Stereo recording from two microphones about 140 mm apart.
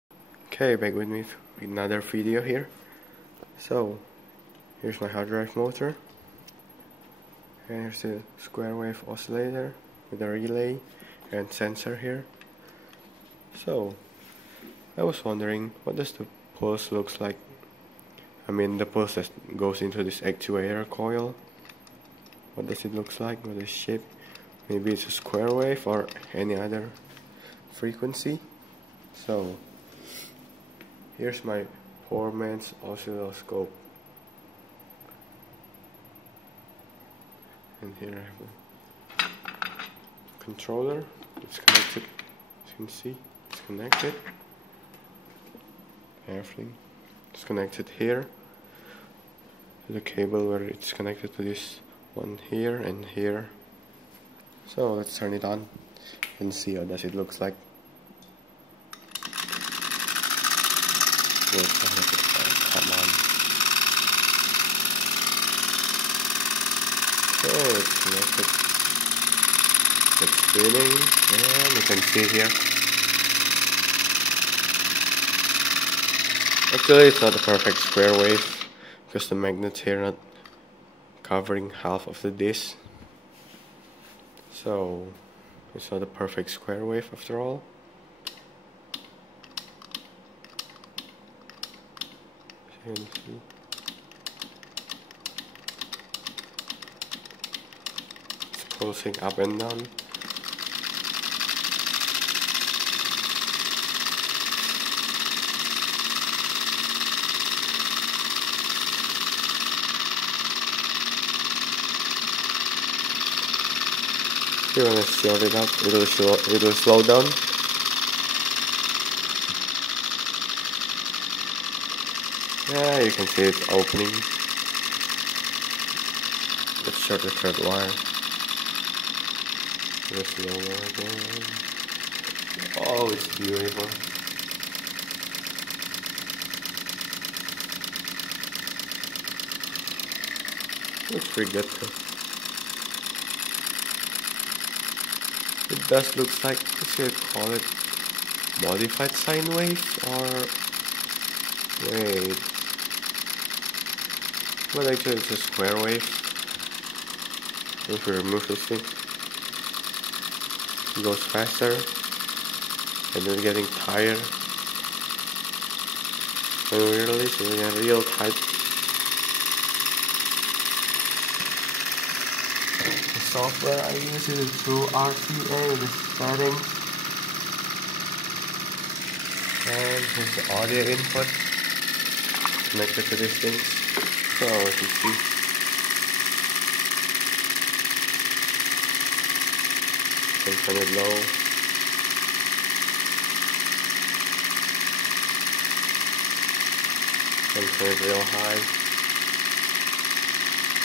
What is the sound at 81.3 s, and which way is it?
Speech, centre (ahead or behind).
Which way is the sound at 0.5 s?
10° right (ahead or behind).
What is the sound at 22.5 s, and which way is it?
Speech, 15° right (ahead or behind).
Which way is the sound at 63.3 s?
30° left (ahead or behind).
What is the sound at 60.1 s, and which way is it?
Engine, 15° left (ahead or behind).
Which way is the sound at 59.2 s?
5° right (ahead or behind).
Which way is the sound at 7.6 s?
15° right (ahead or behind).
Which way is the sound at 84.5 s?
10° right (ahead or behind).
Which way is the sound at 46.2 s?
Centre (ahead or behind).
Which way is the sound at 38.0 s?
5° right (ahead or behind).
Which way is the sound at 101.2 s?
5° right (ahead or behind).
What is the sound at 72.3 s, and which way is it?
Engine, centre (ahead or behind).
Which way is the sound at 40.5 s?
5° right (ahead or behind).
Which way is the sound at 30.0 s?
65° right (ahead or behind).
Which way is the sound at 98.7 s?
5° right (ahead or behind).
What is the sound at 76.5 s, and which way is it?
Speech, 5° left (ahead or behind).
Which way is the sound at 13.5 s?
15° right (ahead or behind).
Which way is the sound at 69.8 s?
10° right (ahead or behind).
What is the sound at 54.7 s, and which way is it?
Speech, 30° right (ahead or behind).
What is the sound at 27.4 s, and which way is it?
Speech, 25° right (ahead or behind).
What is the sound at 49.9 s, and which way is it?
Speech, 10° right (ahead or behind).